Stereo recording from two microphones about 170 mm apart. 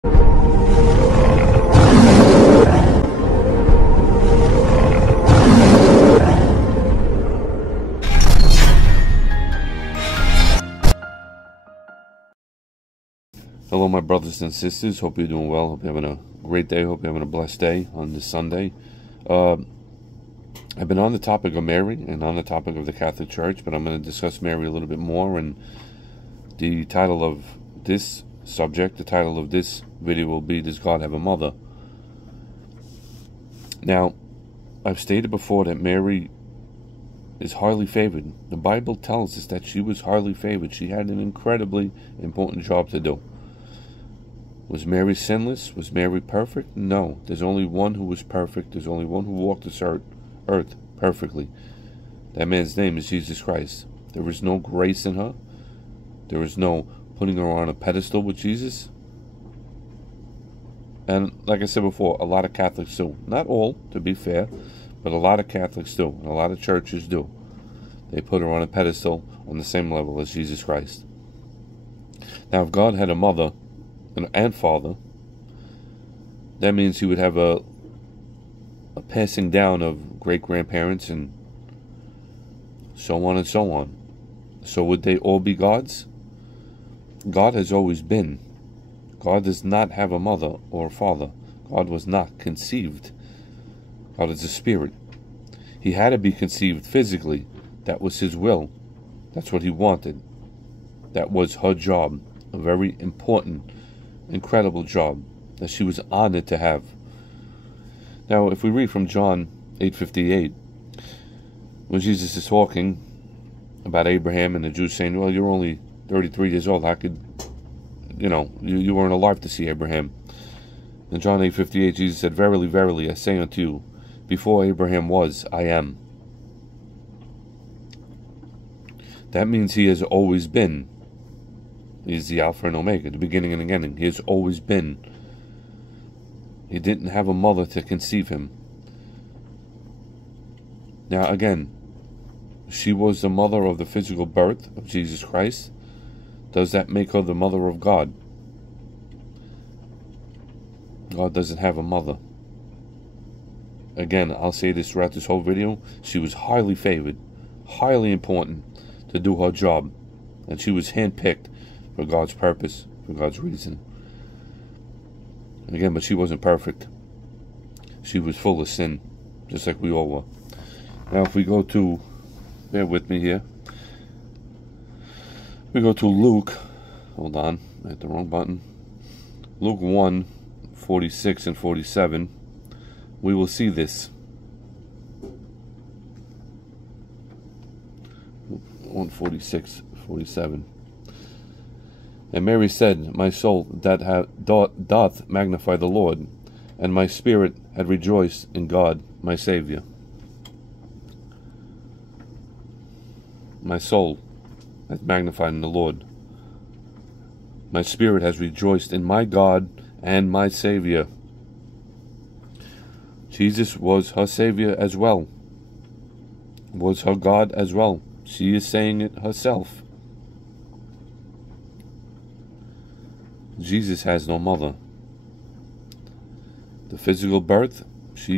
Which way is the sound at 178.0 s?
55° left (ahead or behind).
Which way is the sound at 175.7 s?
65° left (ahead or behind).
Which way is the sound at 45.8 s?
70° left (ahead or behind).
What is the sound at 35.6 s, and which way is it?
Speech, 65° left (ahead or behind).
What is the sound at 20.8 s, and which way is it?
Speech, 65° left (ahead or behind).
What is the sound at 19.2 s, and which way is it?
Speech, 65° left (ahead or behind).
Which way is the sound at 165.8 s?
75° left (ahead or behind).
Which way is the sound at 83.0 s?
70° left (ahead or behind).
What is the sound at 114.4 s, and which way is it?
Speech, 80° left.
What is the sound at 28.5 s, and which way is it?
Speech, 60° left (ahead or behind).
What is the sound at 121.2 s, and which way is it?
Speech, 90° left.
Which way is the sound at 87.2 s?
80° left.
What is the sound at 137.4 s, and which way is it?
Speech, 70° left (ahead or behind).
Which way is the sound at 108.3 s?
80° left.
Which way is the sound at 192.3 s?
60° left (ahead or behind).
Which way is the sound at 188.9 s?
60° left (ahead or behind).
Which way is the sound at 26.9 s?
65° left (ahead or behind).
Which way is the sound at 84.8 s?
70° left (ahead or behind).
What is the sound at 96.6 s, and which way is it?
Speech, 75° left (ahead or behind).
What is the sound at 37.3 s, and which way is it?
Speech, 65° left (ahead or behind).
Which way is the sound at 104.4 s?
75° left (ahead or behind).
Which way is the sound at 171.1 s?
60° left (ahead or behind).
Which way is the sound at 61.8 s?
85° left.